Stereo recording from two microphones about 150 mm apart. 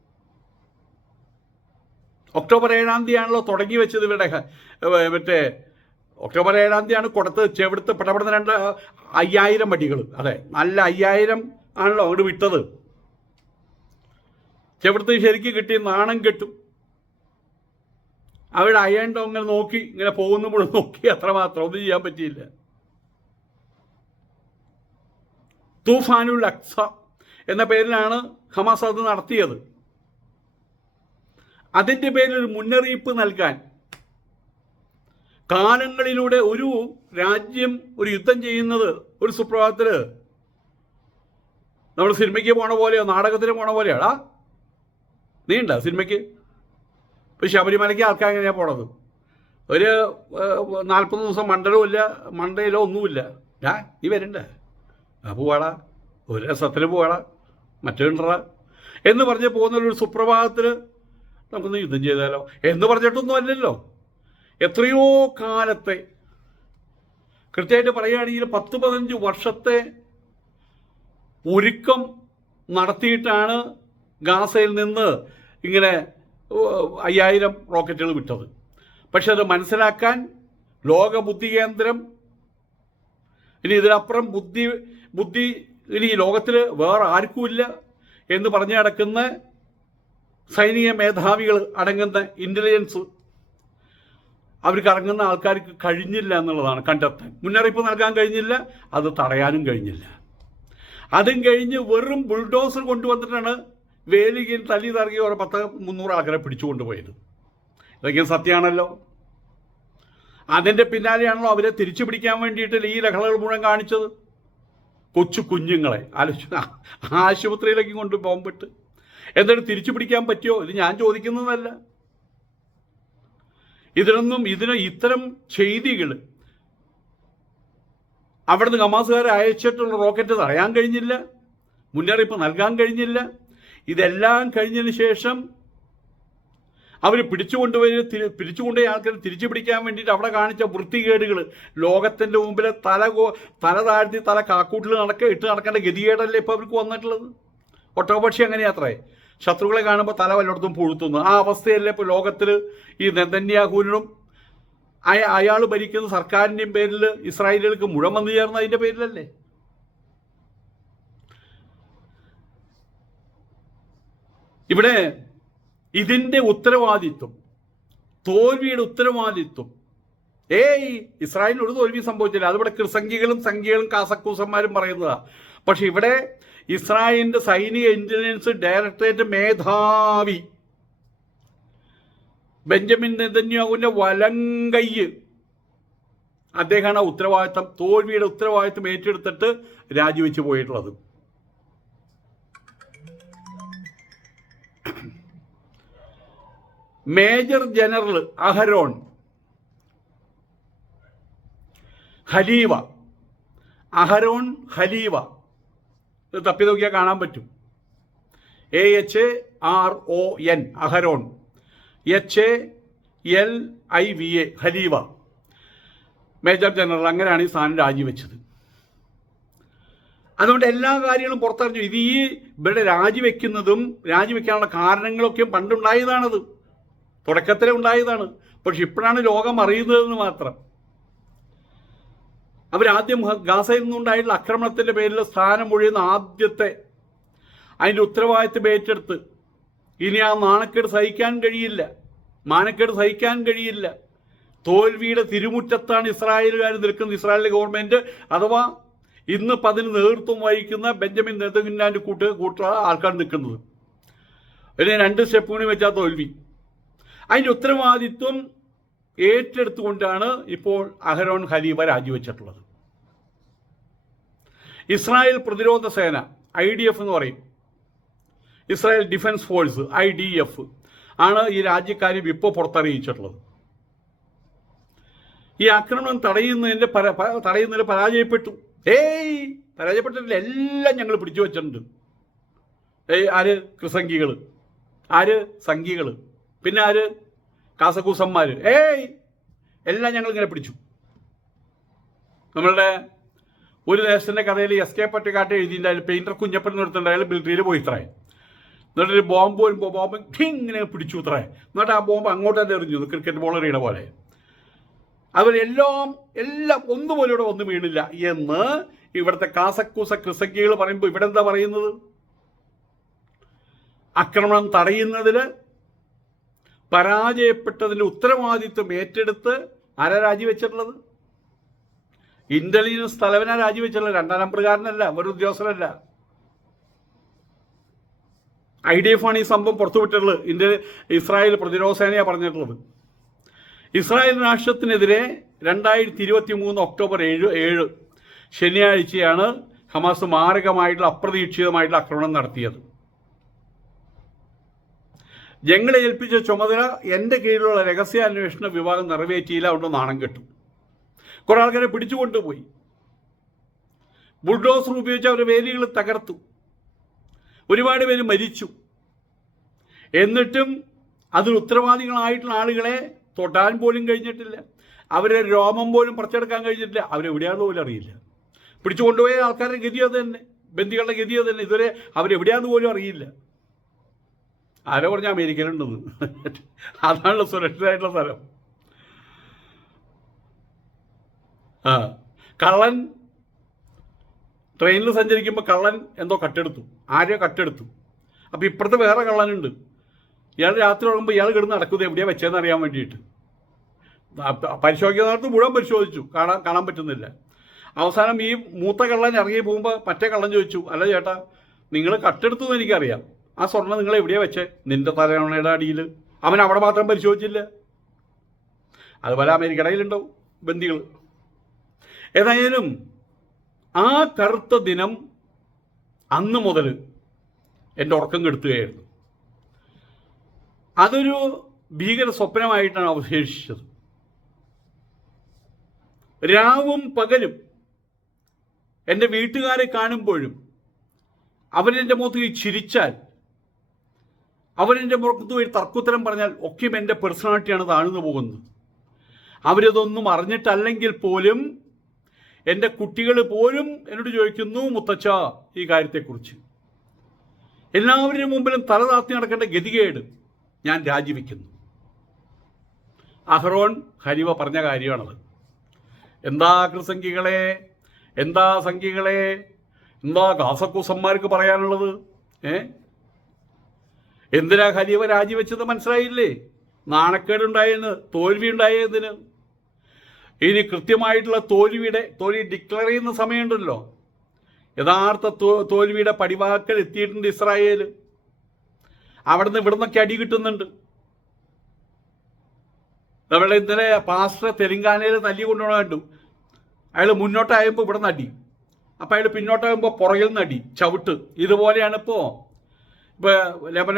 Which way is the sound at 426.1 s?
10° right (ahead or behind).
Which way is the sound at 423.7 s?
10° right (ahead or behind).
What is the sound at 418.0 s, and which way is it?
A man's voice, 5° right (ahead or behind).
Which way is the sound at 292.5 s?
10° right (ahead or behind).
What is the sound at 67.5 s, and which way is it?
Speech, 5° right (ahead or behind).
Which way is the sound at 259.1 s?
5° right (ahead or behind).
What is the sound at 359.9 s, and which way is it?
A man's voice, 5° right (ahead or behind).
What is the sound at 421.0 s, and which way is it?
A man's voice, 5° right (ahead or behind).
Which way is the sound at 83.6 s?
5° right (ahead or behind).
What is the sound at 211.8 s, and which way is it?
A man's voice, 5° right (ahead or behind).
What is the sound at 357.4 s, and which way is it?
A man's voice, centre (ahead or behind).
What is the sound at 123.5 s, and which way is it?
A man's voice, 5° right (ahead or behind).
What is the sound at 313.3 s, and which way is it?
A man's voice, 10° right (ahead or behind).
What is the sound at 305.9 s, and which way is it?
A man's voice, 5° right (ahead or behind).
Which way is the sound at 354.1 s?
Centre (ahead or behind).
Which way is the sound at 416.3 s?
5° right (ahead or behind).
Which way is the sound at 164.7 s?
10° right (ahead or behind).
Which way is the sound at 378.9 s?
5° right (ahead or behind).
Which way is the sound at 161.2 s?
5° right (ahead or behind).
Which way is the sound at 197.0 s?
10° right (ahead or behind).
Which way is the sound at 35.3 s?
Centre (ahead or behind).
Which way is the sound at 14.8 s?
5° right (ahead or behind).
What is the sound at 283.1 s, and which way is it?
A man's voice, 5° right (ahead or behind).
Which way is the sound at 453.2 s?
10° right (ahead or behind).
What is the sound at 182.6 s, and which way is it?
A man's voice, 5° right (ahead or behind).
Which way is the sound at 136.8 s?
5° right (ahead or behind).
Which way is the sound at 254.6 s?
5° right (ahead or behind).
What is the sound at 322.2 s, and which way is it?
A man's voice, centre (ahead or behind).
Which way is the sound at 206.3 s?
5° right (ahead or behind).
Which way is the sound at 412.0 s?
10° right (ahead or behind).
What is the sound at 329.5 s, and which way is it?
A man's voice, 15° right (ahead or behind).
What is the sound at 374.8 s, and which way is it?
A man's voice, 5° right (ahead or behind).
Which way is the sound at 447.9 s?
10° right (ahead or behind).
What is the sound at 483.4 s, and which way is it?
A man's voice, 5° right (ahead or behind).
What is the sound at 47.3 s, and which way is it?
A man's voice, 5° right (ahead or behind).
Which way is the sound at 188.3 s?
5° right (ahead or behind).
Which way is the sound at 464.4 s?
Centre (ahead or behind).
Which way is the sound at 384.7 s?
10° right (ahead or behind).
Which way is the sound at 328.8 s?
10° right (ahead or behind).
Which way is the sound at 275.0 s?
10° right (ahead or behind).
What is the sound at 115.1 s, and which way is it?
A man's voice, 5° right (ahead or behind).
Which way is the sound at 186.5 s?
10° right (ahead or behind).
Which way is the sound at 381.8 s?
5° right (ahead or behind).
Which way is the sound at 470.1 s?
Centre (ahead or behind).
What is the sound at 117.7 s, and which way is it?
Speech, 5° right (ahead or behind).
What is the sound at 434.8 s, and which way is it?
A man's voice, 5° right (ahead or behind).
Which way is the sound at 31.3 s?
5° right (ahead or behind).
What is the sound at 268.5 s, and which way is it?
Speech, 5° right (ahead or behind).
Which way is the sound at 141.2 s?
10° right (ahead or behind).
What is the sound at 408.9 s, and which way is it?
A man's voice, 5° right (ahead or behind).